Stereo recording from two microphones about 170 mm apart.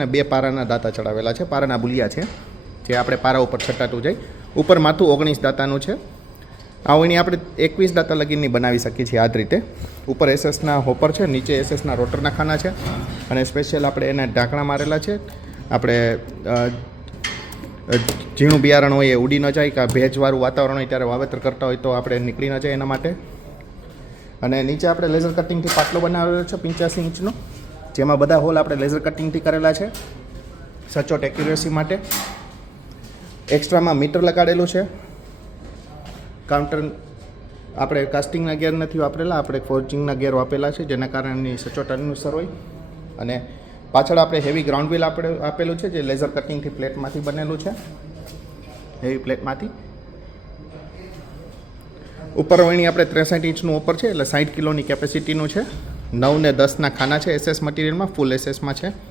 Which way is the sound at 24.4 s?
15° left (ahead or behind).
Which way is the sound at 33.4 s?
15° left (ahead or behind).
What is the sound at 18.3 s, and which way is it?
Speech, 5° left (ahead or behind).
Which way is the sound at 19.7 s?
10° left (ahead or behind).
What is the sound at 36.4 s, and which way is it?
A man's voice, 10° left (ahead or behind).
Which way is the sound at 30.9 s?
5° left (ahead or behind).